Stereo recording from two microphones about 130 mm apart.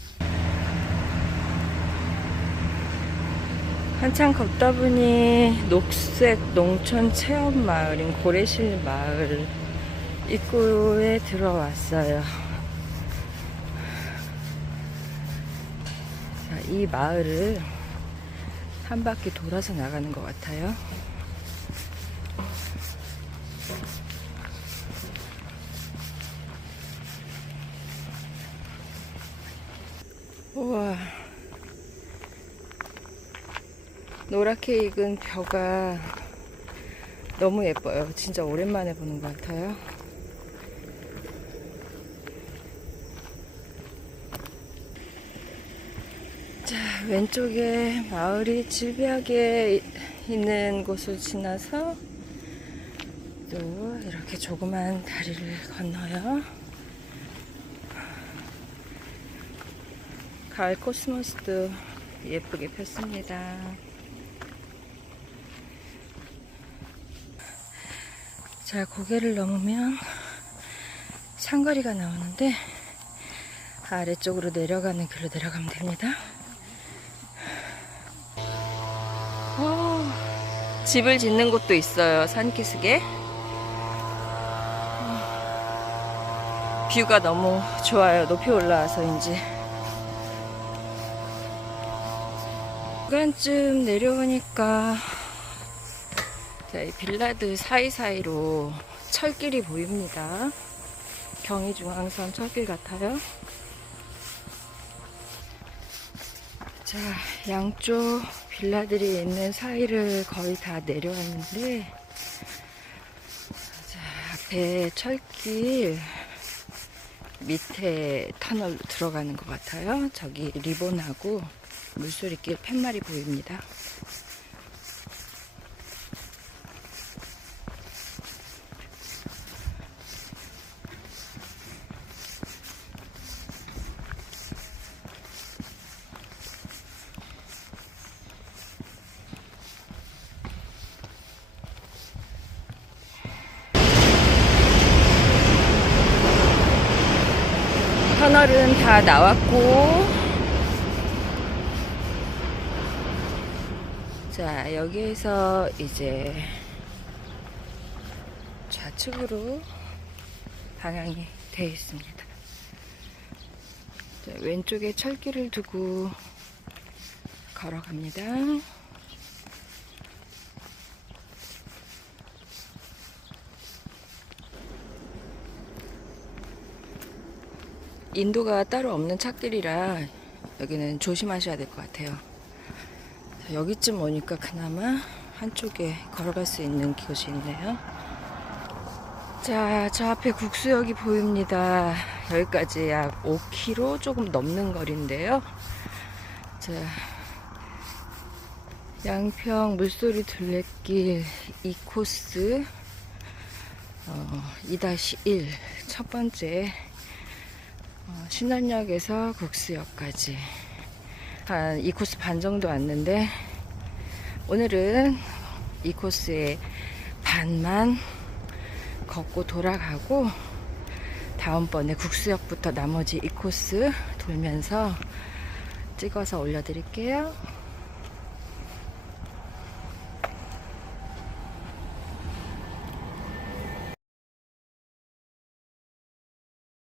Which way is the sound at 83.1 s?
35° left (ahead or behind).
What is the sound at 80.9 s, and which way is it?
Speech, centre (ahead or behind).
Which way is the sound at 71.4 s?
Centre (ahead or behind).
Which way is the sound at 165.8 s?
Centre (ahead or behind).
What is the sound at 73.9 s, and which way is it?
Speech, centre (ahead or behind).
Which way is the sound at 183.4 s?
Centre (ahead or behind).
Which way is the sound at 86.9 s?
5° left (ahead or behind).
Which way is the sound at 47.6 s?
5° right (ahead or behind).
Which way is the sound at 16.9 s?
5° right (ahead or behind).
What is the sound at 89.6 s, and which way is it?
Vehicle, 25° right (ahead or behind).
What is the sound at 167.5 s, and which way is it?
Speech, centre (ahead or behind).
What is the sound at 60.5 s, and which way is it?
Speech, 5° right (ahead or behind).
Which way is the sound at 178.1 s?
5° right (ahead or behind).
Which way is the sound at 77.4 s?
Centre (ahead or behind).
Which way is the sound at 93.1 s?
Centre (ahead or behind).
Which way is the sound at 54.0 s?
5° left (ahead or behind).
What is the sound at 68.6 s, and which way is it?
Speech, centre (ahead or behind).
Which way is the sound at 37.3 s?
10° left (ahead or behind).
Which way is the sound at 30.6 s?
Centre (ahead or behind).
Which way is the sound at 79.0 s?
15° left (ahead or behind).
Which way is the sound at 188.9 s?
25° right (ahead or behind).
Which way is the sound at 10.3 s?
Centre (ahead or behind).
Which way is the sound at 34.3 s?
10° left (ahead or behind).